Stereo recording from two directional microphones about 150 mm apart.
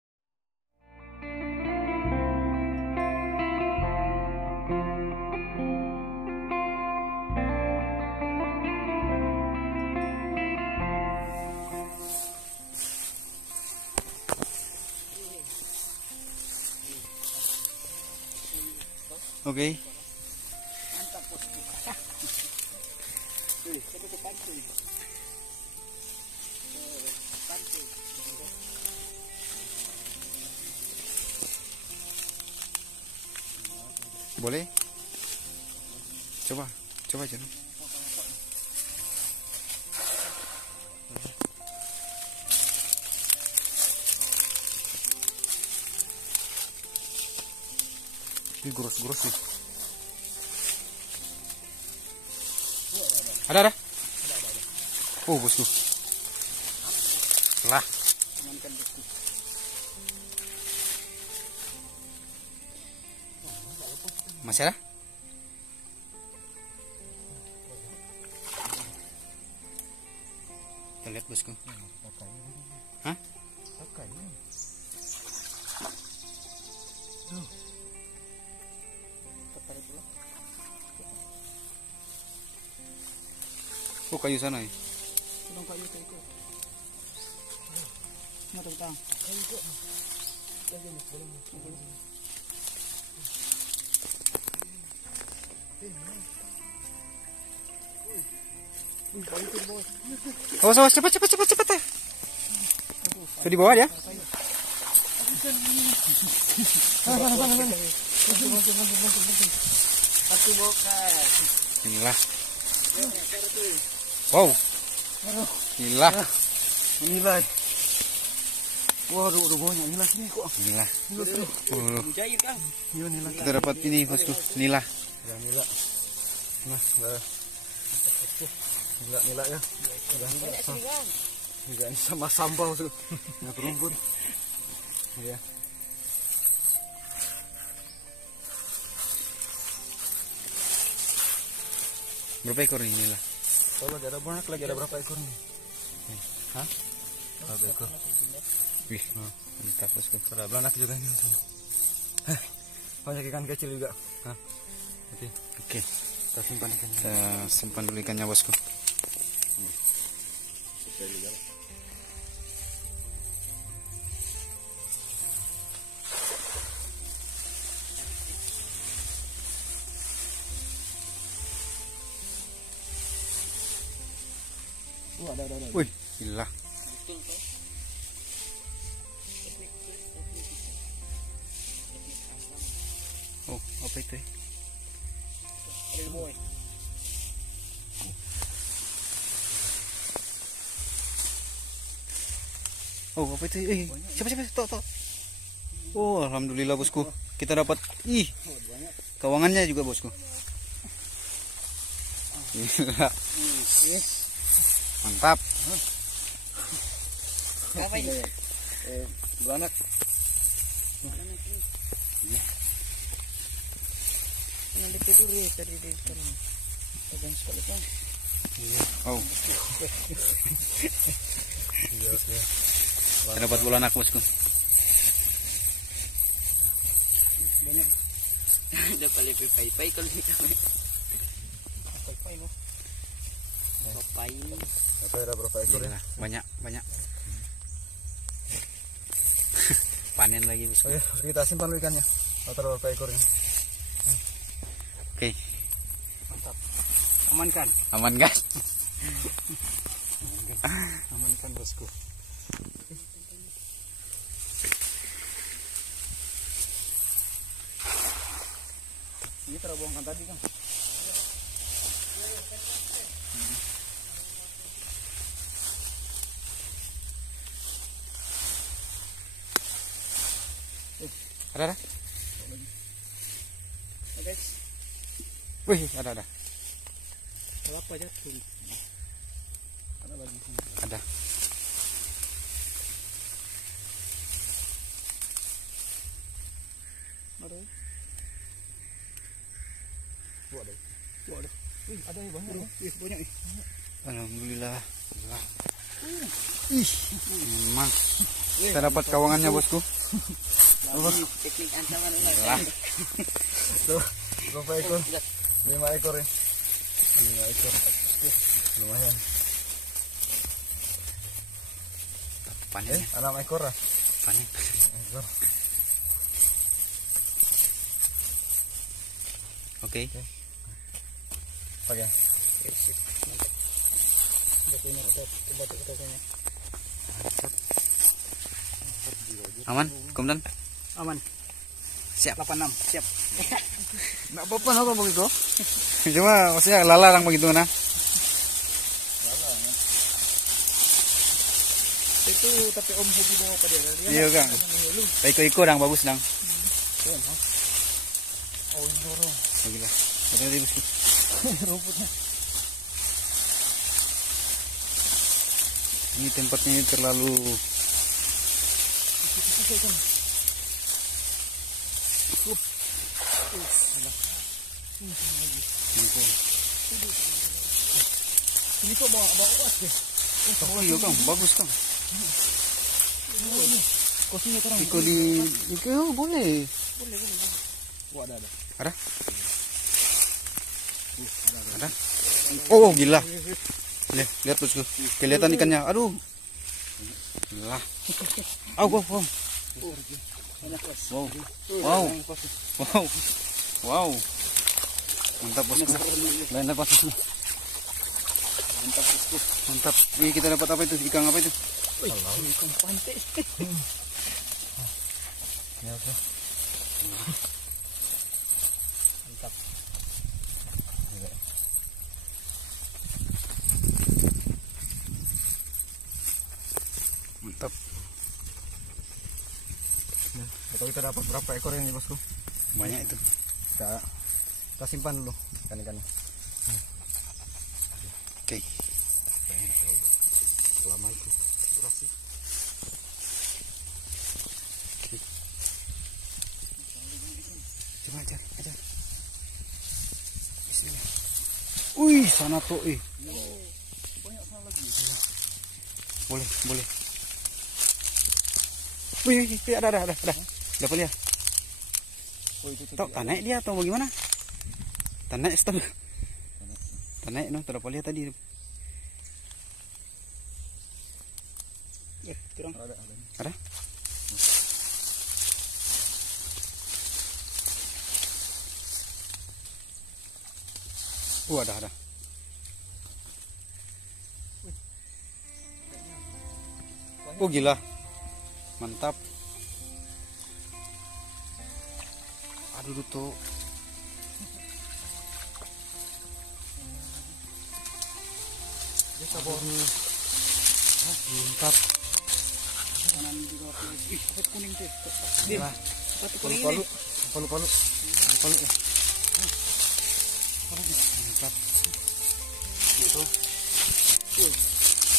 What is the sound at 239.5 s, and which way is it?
Music, centre (ahead or behind).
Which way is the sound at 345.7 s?
5° left (ahead or behind).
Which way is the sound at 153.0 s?
10° left (ahead or behind).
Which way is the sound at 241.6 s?
15° right (ahead or behind).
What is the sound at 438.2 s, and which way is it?
Speech, 20° right (ahead or behind).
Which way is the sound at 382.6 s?
Centre (ahead or behind).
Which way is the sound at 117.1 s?
Centre (ahead or behind).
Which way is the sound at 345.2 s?
10° right (ahead or behind).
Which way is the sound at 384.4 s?
5° right (ahead or behind).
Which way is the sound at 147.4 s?
Centre (ahead or behind).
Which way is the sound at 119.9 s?
15° right (ahead or behind).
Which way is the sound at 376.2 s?
30° right (ahead or behind).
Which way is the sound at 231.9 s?
45° right (ahead or behind).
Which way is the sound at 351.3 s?
20° right (ahead or behind).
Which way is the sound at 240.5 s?
Centre (ahead or behind).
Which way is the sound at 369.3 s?
30° right (ahead or behind).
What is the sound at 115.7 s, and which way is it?
Speech, centre (ahead or behind).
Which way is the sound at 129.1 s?
5° right (ahead or behind).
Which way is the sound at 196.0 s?
5° left (ahead or behind).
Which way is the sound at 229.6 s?
30° right (ahead or behind).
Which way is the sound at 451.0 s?
15° right (ahead or behind).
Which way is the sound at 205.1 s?
5° right (ahead or behind).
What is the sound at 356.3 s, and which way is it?
Speech, 15° right (ahead or behind).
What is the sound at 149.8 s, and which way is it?
Speech, centre (ahead or behind).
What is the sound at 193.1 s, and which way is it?
Speech, centre (ahead or behind).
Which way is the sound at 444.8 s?
25° right (ahead or behind).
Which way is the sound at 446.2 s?
10° right (ahead or behind).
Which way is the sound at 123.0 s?
5° right (ahead or behind).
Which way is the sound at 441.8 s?
5° right (ahead or behind).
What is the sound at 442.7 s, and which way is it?
Speech, 10° left (ahead or behind).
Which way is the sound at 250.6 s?
20° right (ahead or behind).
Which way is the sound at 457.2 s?
5° right (ahead or behind).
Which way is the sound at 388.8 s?
5° left (ahead or behind).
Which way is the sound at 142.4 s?
Centre (ahead or behind).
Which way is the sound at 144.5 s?
Centre (ahead or behind).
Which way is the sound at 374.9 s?
20° right (ahead or behind).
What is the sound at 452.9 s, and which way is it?
Speech, 10° right (ahead or behind).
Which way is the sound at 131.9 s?
Centre (ahead or behind).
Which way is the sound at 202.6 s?
10° right (ahead or behind).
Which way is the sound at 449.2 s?
10° right (ahead or behind).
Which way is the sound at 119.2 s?
35° right (ahead or behind).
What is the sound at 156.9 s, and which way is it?
Speech, 5° right (ahead or behind).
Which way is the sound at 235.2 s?
5° right (ahead or behind).